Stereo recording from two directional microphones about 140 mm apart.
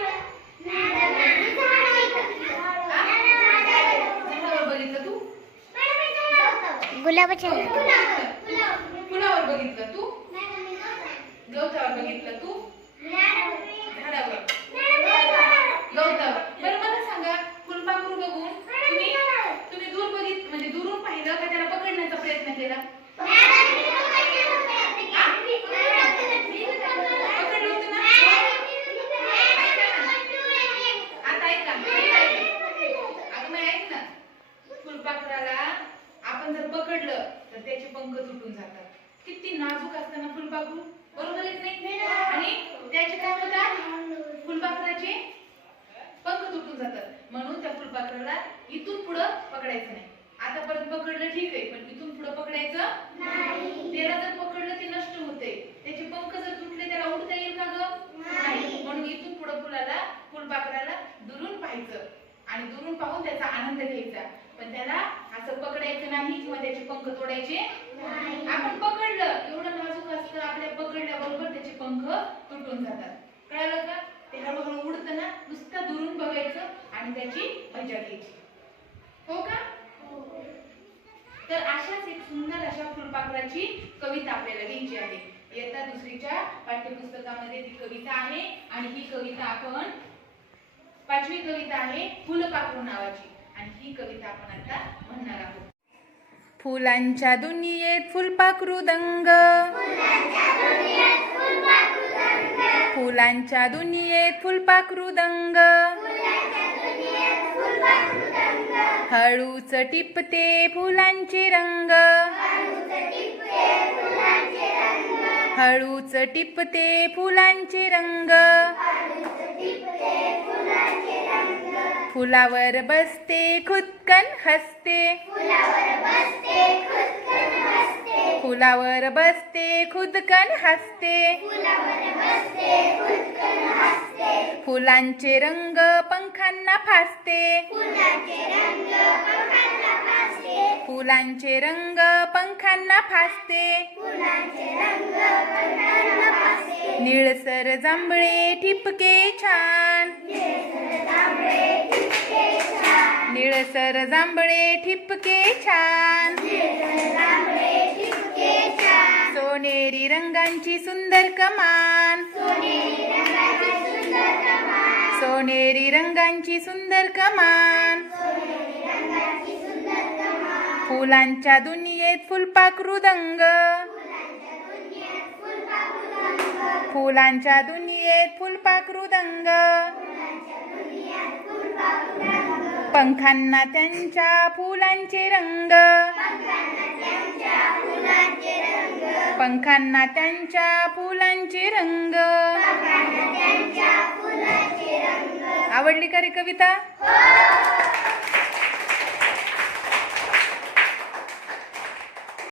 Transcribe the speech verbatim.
गुलाबाच्या फुलावर बघितलं तू, गवतावर बघितलं तू, झाडावर, गवतावर. बरं मला सांगा, फुलपाखरू बघून तुम्ही तुम्ही दूर बघित म्हणजे दुरून पाहिलं का त्याला पकडण्याचा प्रयत्न केला? पकडलं होतं ना? आता ऐका, अगं मग ऐक ना, फुलपाखराला आपण जर पकडलं तर त्याचे पंख तुटून जातात. किती नाजूक असताना फुलपाखरू, बरोबर आहे नाही? आणि त्याचे काय होतात, फुलपाखराचे पंख तुटून जातात. म्हणून त्या फुलपाखराला इथून पुढे पकडायचं नाही. आता परत पकडलं ठीक आहे, पण इथून पुढे पकडायचं नाही. त्याला जर पकडलं ते नष्ट होते. त्याचे पंख जर तुटले त्याला उडता येईल का ग? नाही. म्हणून इथून पुढे फुलाला फुलपाखराला दुरून पाहायचं आणि दुरून पाहून त्याचा आनंद घ्यायचा. पण त्याला असं पकडायचं नाही किंवा त्याचे पंख तोडायचे नाही. आपण पकडलं, एवढं नाजूक असतं, आपल्या पकडल्याबरोबर त्याचे पंख तुटून जातात. कळलं का? ते हळूहळू उडतं ना, नुसतं दुरून बघायचं आणि त्याची मजा घ्यायची. हो का? तर अशाच एक सुंदर अशा फुलपाखराची कविता आपल्याला घ्यायची आहे. इयत्ता दुसरीच्या पाठ्यपुस्तकामध्ये ती कविता आहे आणि ही कविता आपण पाचवी कविता आहे फुलपाखरू नावाची आणि ही कविता आपण आता म्हणणार आहोत. फुलांच्या दुनियेत फुलपाखरू दंग, फुलांच्या दुनियेत फुलपाखरू दंग, हळूच टिपते फुलांचे रंग, हळूच टिपते फुलांचे रंग, फुलावर बसते खुदकन हसते, फुलावर बसते खुदकन हसते, फुलांचे रंग पंखांना फासते, फुलांचे रंग पंखांना फासते, निळसर जांभळे ठिपके छान, निळसर जांभळे ठिपके छान, सोनेरी रंगांची सुंदर कमान, सोनेरी रंगांची सुंदर कमान, फुलांच्या दुनियेत फुलपाखरू दंग, फुलांच्या दुनियेत फुलपाखरू दंग, पंखांना त्यांच्या फुलांचे रंग, पंखांना त्यांच्या फुलांचे रंग. आवडली का रे कविता?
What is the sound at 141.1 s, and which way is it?
Speech, 15° left (ahead or behind).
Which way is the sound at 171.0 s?
15° left (ahead or behind).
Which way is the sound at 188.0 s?
50° right (ahead or behind).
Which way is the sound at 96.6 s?
10° left (ahead or behind).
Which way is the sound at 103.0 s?
15° left (ahead or behind).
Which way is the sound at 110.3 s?
15° left (ahead or behind).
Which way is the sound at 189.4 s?
10° left (ahead or behind).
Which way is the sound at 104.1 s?
15° left (ahead or behind).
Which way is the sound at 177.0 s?
20° left (ahead or behind).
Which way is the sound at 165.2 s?
10° left (ahead or behind).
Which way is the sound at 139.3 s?
50° right (ahead or behind).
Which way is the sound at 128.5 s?
15° left (ahead or behind).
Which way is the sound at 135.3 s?
15° left (ahead or behind).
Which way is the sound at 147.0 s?
15° left (ahead or behind).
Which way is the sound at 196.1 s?
5° left (ahead or behind).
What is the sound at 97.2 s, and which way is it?
Speech, 25° left (ahead or behind).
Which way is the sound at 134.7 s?
25° left (ahead or behind).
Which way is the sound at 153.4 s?
5° left (ahead or behind).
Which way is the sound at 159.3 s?
15° left (ahead or behind).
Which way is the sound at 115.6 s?
25° left (ahead or behind).